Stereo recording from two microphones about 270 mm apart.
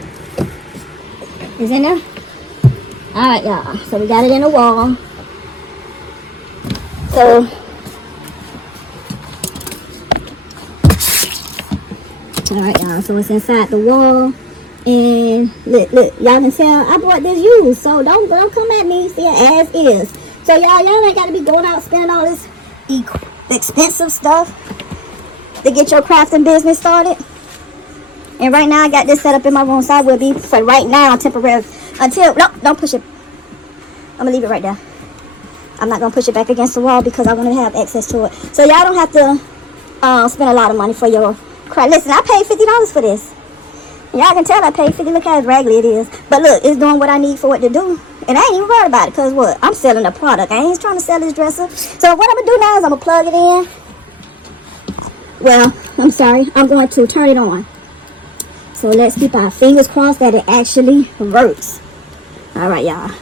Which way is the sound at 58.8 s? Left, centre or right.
Right.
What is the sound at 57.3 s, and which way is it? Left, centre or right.
Speech, right.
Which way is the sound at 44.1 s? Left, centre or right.
Centre.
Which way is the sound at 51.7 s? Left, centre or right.
Centre.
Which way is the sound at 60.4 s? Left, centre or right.
Centre.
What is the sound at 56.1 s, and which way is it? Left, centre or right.
A woman's voice, centre.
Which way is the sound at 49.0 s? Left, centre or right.
Centre.